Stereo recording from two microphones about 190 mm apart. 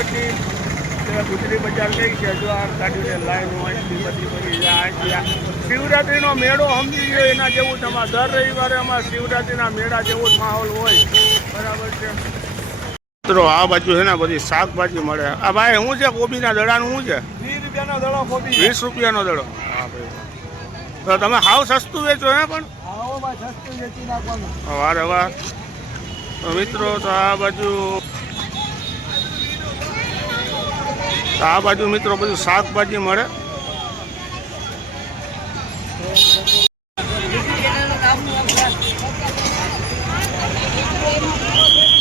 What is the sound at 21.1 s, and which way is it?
A man's voice, centre (ahead or behind).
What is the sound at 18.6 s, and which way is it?
Speech, 10° left (ahead or behind).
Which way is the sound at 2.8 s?
10° left (ahead or behind).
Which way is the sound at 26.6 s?
Centre (ahead or behind).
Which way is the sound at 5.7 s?
15° left (ahead or behind).